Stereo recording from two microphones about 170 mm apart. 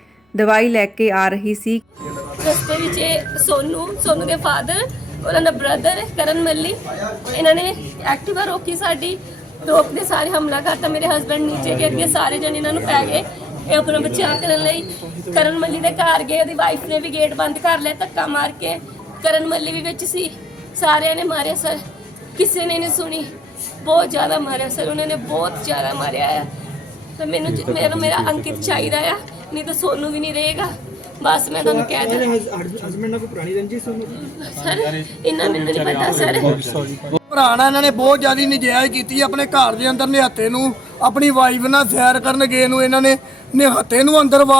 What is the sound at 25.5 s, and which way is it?
A woman's voice, 25° right (ahead or behind).